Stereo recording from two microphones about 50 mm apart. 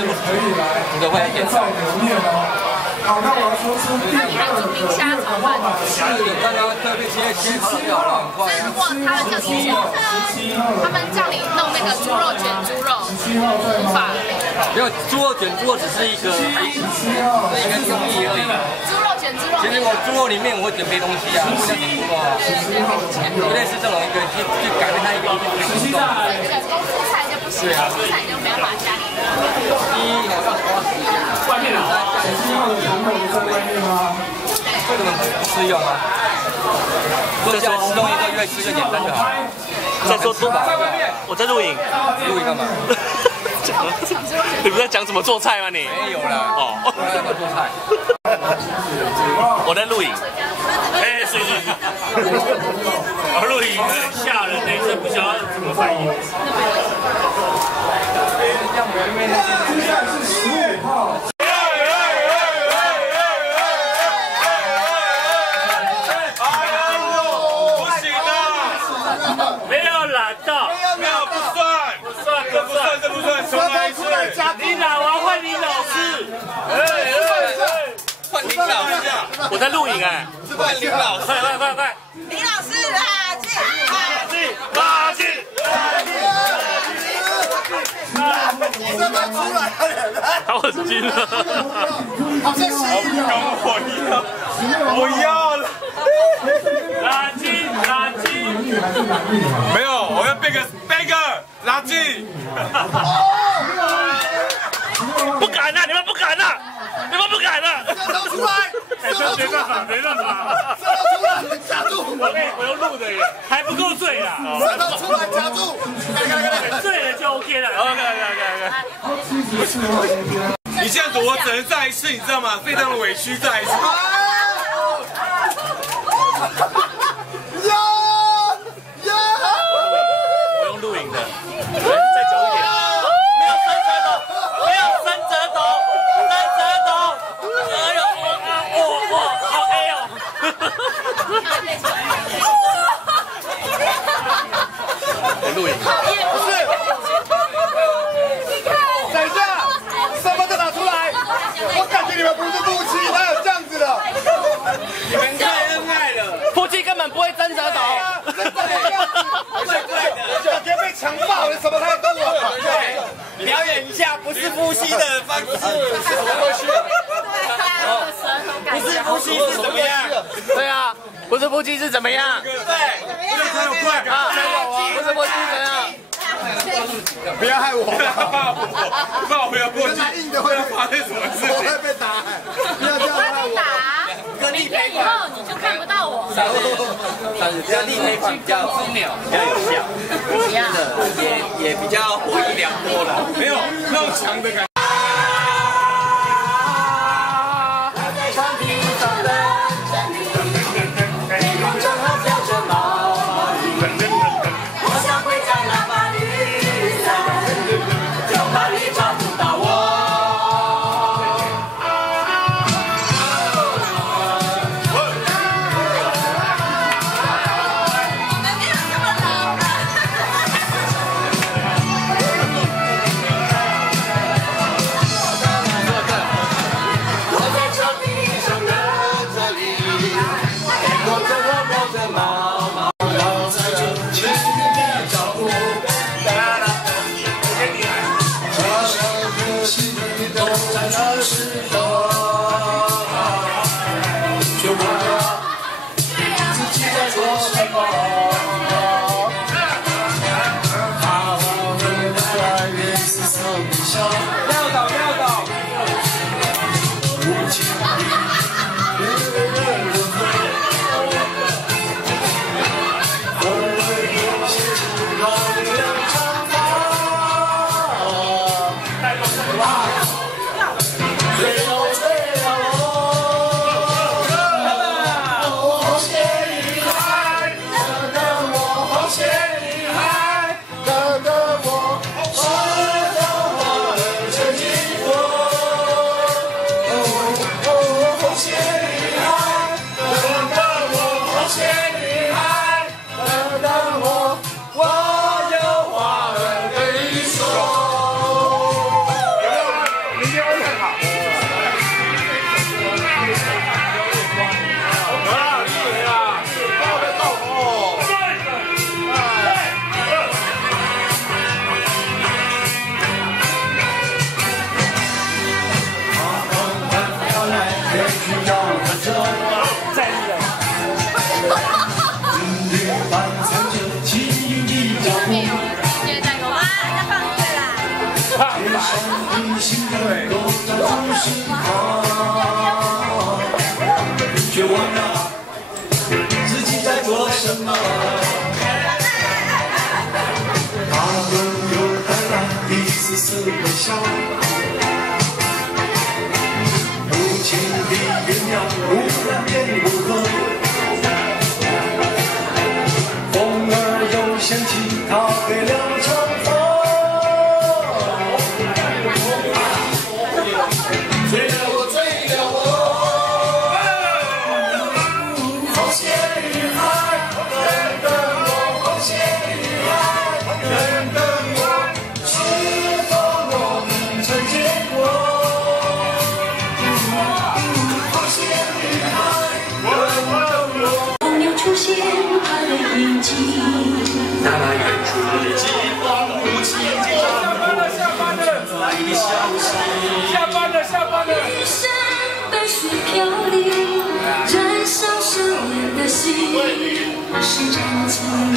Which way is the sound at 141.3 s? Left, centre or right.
Centre.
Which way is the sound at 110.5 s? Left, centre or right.
Centre.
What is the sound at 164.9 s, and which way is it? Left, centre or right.
Speech, centre.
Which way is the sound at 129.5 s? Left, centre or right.
Right.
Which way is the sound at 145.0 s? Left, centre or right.
Centre.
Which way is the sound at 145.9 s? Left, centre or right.
Centre.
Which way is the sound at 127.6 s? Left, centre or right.
Left.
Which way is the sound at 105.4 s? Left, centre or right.
Centre.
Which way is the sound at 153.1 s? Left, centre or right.
Centre.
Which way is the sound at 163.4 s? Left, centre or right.
Left.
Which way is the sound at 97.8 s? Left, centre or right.
Centre.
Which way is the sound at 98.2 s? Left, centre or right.
Centre.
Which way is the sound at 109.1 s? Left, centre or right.
Centre.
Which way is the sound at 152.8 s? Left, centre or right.
Centre.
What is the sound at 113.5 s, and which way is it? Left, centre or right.
A man's voice, right.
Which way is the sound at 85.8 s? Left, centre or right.
Left.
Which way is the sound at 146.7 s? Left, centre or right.
Right.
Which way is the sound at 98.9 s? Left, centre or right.
Centre.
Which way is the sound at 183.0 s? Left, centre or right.
Right.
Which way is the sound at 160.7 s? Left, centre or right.
Centre.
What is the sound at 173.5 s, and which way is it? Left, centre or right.
A man's voice, centre.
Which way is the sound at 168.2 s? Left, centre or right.
Right.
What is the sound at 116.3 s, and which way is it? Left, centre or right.
Speech, left.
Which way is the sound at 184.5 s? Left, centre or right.
Right.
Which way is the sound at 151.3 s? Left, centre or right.
Centre.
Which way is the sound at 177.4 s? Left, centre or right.
Left.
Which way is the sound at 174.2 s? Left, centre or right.
Right.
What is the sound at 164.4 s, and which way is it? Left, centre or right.
Speech, left.